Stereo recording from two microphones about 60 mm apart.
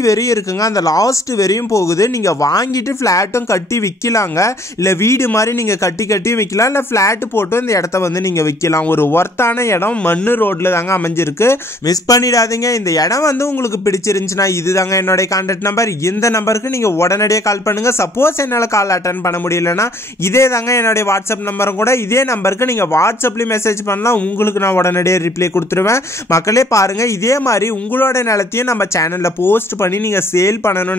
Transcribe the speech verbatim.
Very இருக்குங்க, அந்த last வெறியும் போகுது. நீங்கள் வாங்கிட்டு ஃப்ளாட்டும் கட்டி விற்கலாங்க, இல்லை வீடு மாதிரி நீங்கள் கட்டி கட்டி விற்கலாம், இல்லை ஃப்ளாட்டு போட்டு இந்த இடத்த வந்து நீங்கள் விற்கலாம். ஒரு ஒர்த்தான இடம் மண்ணு ரோட்டில் தாங்க அமைஞ்சிருக்கு, மிஸ் பண்ணிடாதீங்க. இந்த இடம் வந்து உங்களுக்கு பிடிச்சிருந்துச்சுன்னா இதுதாங்க என்னுடைய கான்டாக்ட் நம்பர். இந்த நம்பருக்கு நீங்கள் உடனடியாக கால் பண்ணுங்கள். சப்போஸ் என்னால் கால் அட்டன் பண்ண முடியலன்னா இதே தாங்க என்னுடைய வாட்ஸ்அப் நம்பரும் கூட. இதே நம்பருக்கு நீங்கள் வாட்ஸ்அப்லேயும் மெசேஜ் பண்ணலாம், உங்களுக்கு நான் உடனடியாக ரிப்ளை கொடுத்துருவேன். மக்களே பாருங்கள், இதே மாதிரி உங்களோட நிலத்தையும் நம்ம சேனலில் போஸ்ட் பண்ணி நீங்கள் சேல் பண்ணணும்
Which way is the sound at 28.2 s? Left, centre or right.
Left.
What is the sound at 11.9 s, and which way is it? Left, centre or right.
Speech, left.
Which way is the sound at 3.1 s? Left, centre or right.
Left.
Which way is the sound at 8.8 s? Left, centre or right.
Left.